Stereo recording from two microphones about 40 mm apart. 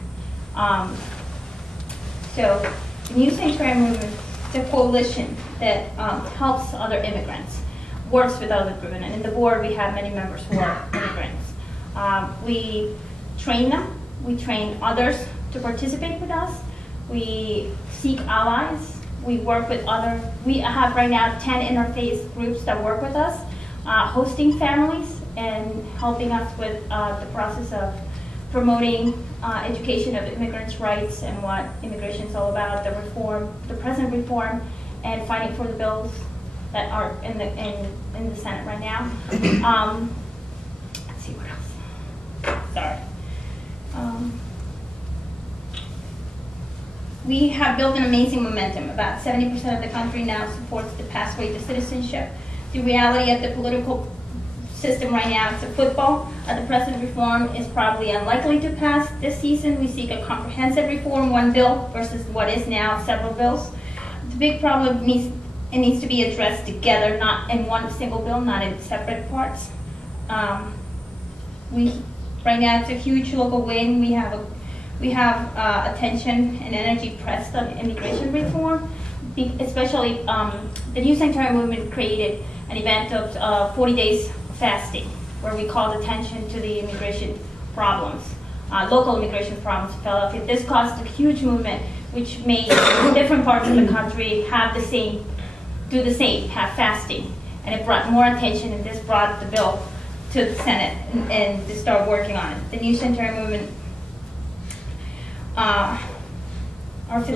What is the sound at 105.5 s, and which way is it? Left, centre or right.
A woman's voice, left.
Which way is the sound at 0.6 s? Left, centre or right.
Left.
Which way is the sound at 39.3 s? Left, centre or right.
Centre.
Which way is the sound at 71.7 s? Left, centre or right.
Left.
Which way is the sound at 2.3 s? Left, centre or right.
Left.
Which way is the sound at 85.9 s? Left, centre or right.
Left.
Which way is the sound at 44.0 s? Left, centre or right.
Left.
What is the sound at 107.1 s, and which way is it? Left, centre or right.
A woman's voice, left.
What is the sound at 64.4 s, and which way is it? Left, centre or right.
A woman's voice, left.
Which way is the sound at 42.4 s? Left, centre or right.
Left.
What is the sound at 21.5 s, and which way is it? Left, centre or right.
A woman's voice, left.